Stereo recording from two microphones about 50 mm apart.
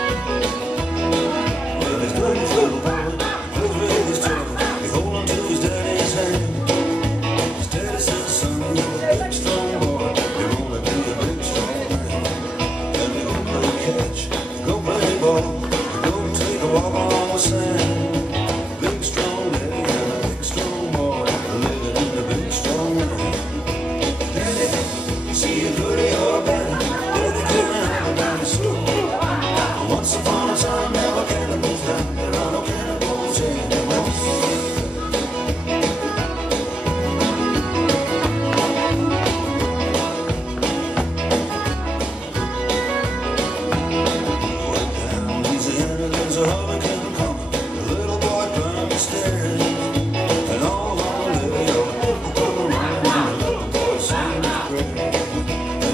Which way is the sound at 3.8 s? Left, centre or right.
Right.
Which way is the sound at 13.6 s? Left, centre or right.
Centre.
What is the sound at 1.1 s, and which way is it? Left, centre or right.
Music, centre.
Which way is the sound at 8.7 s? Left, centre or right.
Right.